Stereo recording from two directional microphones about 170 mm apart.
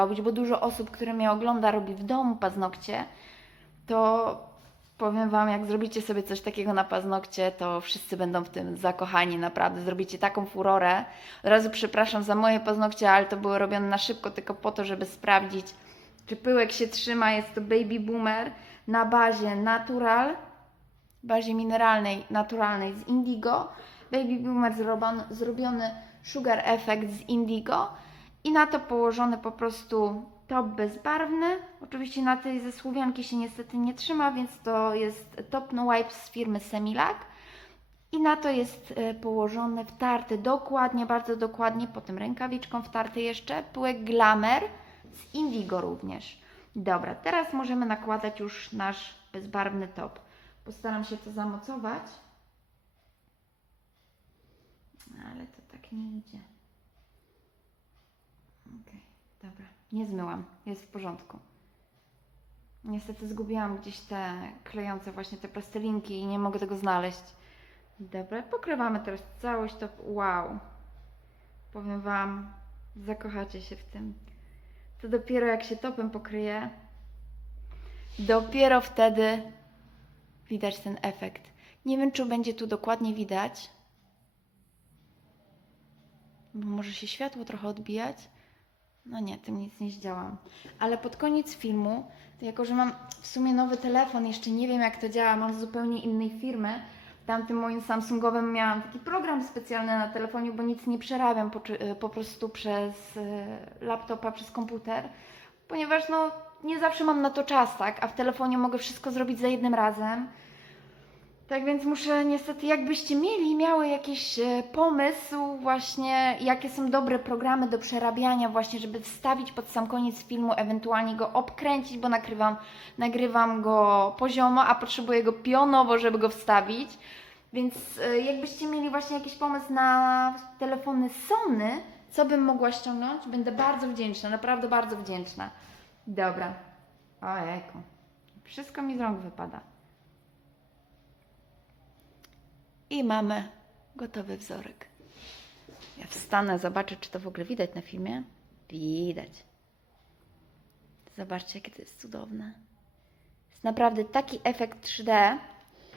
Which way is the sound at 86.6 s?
Centre (ahead or behind).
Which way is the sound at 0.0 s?
Centre (ahead or behind).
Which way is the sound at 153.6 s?
5° right (ahead or behind).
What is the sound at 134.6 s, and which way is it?
A woman's voice, 30° left (ahead or behind).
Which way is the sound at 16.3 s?
10° left (ahead or behind).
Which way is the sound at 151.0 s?
10° right (ahead or behind).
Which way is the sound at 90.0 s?
15° left (ahead or behind).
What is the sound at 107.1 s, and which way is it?
A woman's voice, 5° left (ahead or behind).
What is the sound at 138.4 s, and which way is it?
A woman's voice, 5° right (ahead or behind).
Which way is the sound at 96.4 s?
20° right (ahead or behind).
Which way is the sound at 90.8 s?
45° left (ahead or behind).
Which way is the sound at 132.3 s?
80° left.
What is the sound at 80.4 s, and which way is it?
A woman's voice, centre (ahead or behind).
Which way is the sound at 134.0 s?
55° left (ahead or behind).